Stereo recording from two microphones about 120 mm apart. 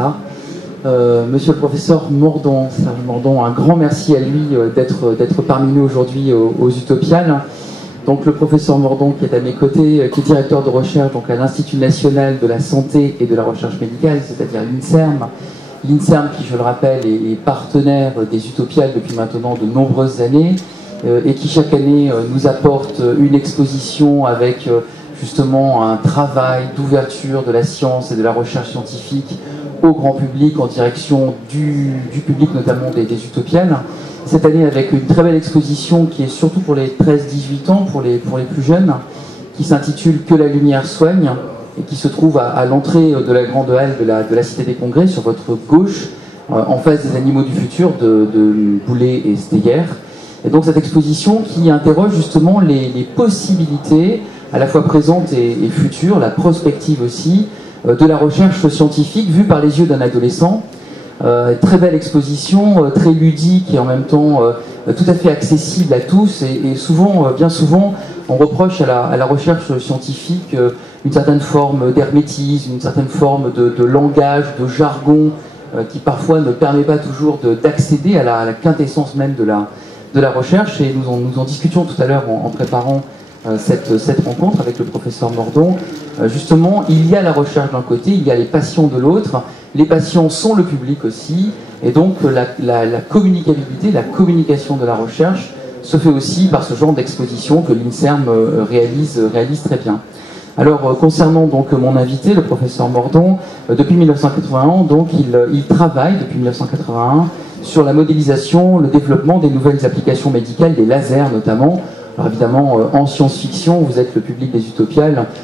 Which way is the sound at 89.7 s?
15° right (ahead or behind).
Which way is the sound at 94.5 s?
25° right (ahead or behind).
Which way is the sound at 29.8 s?
20° right (ahead or behind).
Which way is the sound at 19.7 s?
25° right (ahead or behind).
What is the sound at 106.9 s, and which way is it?
A man's voice, 25° right (ahead or behind).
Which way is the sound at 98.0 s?
25° right (ahead or behind).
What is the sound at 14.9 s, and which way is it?
Speech, 20° right (ahead or behind).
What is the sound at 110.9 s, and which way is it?
A man's voice, 25° right (ahead or behind).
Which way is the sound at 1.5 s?
25° right (ahead or behind).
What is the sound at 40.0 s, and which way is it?
Speech, 20° right (ahead or behind).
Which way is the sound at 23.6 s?
15° right (ahead or behind).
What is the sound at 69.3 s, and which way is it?
A man's voice, 25° right (ahead or behind).